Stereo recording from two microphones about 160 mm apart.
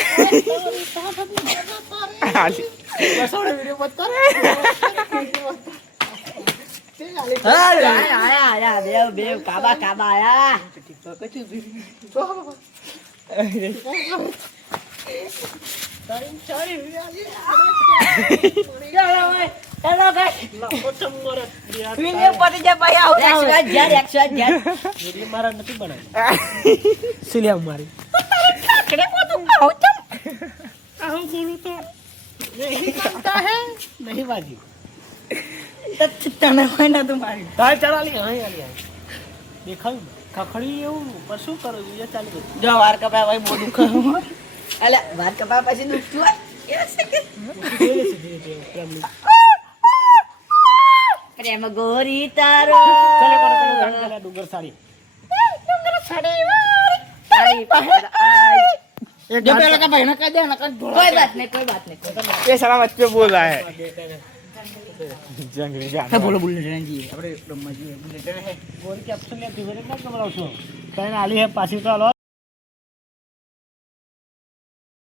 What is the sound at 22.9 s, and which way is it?
Speech, 15° left (ahead or behind).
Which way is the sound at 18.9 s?
70° right (ahead or behind).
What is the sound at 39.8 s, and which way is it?
Speech, 5° right (ahead or behind).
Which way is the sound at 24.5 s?
10° right (ahead or behind).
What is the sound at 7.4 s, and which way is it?
Speech, 20° left (ahead or behind).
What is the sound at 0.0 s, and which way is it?
Speech, 10° right (ahead or behind).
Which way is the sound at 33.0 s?
10° right (ahead or behind).